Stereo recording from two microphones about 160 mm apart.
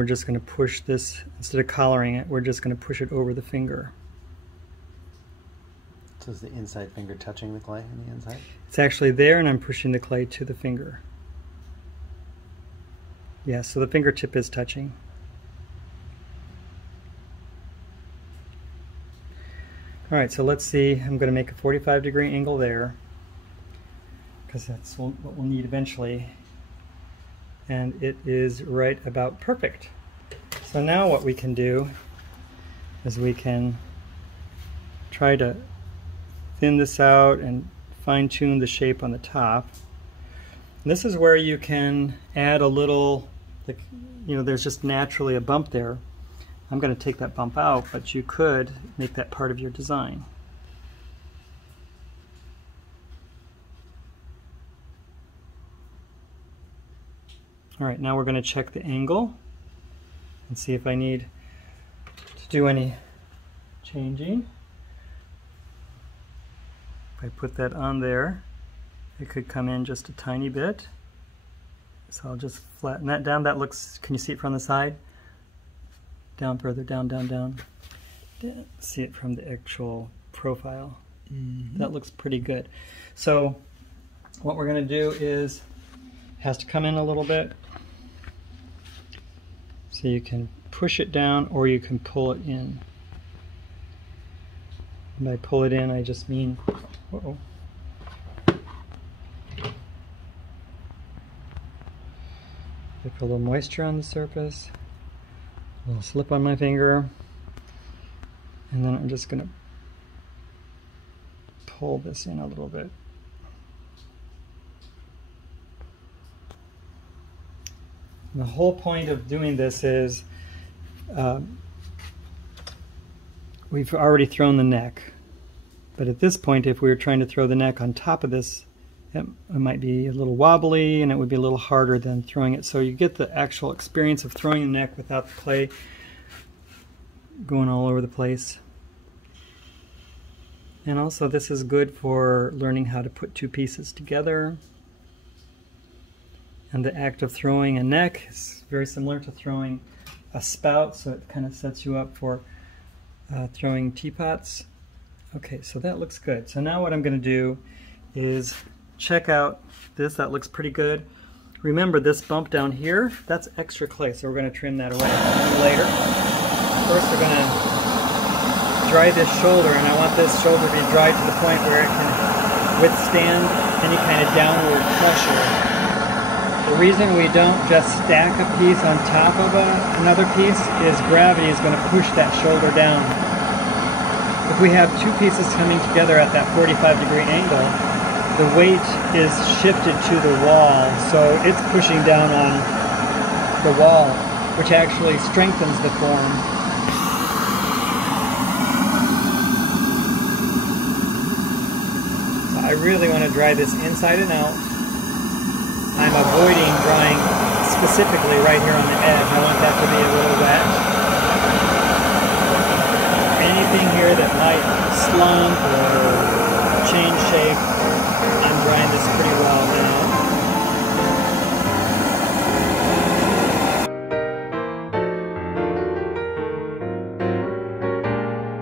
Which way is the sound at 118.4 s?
70° right (ahead or behind).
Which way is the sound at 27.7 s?
70° right (ahead or behind).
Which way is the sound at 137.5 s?
55° right (ahead or behind).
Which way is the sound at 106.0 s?
90° right.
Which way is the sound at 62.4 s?
40° right (ahead or behind).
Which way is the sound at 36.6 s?
65° right (ahead or behind).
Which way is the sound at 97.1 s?
50° right (ahead or behind).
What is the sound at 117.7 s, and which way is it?
Squish, 55° right (ahead or behind).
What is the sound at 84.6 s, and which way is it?
Speech, 50° right (ahead or behind).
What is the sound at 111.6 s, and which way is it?
Speech, 65° right (ahead or behind).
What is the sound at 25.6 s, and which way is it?
Speech, 60° right (ahead or behind).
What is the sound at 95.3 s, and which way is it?
Speech, 65° right (ahead or behind).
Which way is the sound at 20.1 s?
65° right (ahead or behind).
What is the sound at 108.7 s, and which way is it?
Speech, 65° right (ahead or behind).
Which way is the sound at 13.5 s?
60° right (ahead or behind).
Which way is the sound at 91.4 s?
55° right (ahead or behind).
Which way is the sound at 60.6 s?
50° right (ahead or behind).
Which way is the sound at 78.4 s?
40° right (ahead or behind).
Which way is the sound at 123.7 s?
55° right (ahead or behind).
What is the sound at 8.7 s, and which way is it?
Speech, 85° right.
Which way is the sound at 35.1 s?
60° right (ahead or behind).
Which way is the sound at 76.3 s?
25° right (ahead or behind).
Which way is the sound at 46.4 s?
30° right (ahead or behind).